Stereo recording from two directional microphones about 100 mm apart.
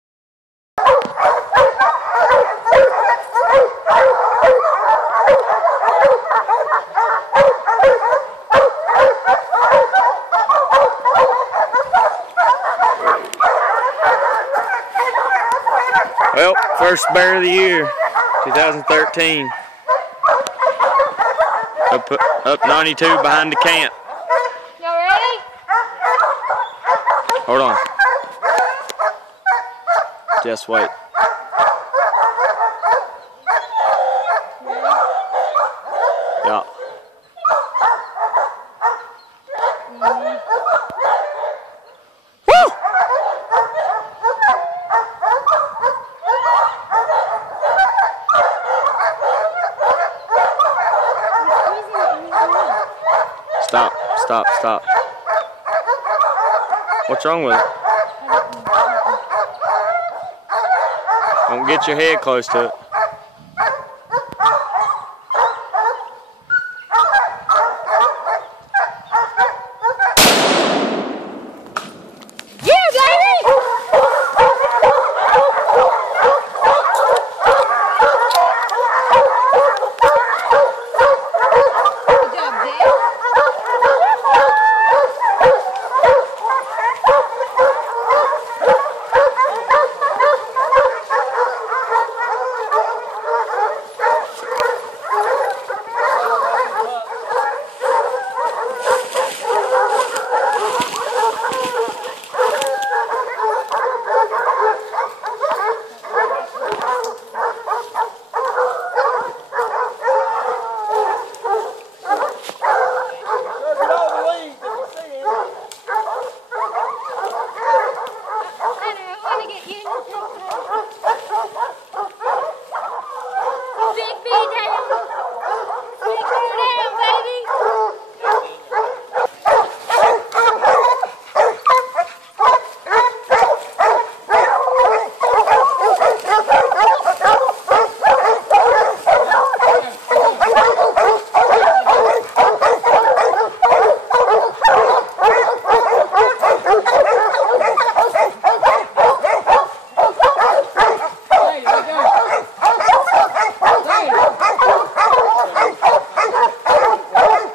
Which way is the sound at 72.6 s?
10° right (ahead or behind).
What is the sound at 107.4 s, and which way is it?
Dog, 5° right (ahead or behind).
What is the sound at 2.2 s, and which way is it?
Dog, 10° right (ahead or behind).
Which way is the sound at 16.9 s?
25° left (ahead or behind).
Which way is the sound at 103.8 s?
10° left (ahead or behind).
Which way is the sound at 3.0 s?
5° left (ahead or behind).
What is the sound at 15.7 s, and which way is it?
Bow-wow, 10° left (ahead or behind).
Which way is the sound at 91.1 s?
5° left (ahead or behind).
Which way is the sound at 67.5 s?
50° right (ahead or behind).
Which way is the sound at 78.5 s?
10° left (ahead or behind).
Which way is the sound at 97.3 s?
10° left (ahead or behind).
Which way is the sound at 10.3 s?
30° left (ahead or behind).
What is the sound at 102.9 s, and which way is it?
Howl, 10° left (ahead or behind).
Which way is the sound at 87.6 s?
30° right (ahead or behind).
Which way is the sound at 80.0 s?
Centre (ahead or behind).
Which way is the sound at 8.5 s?
Centre (ahead or behind).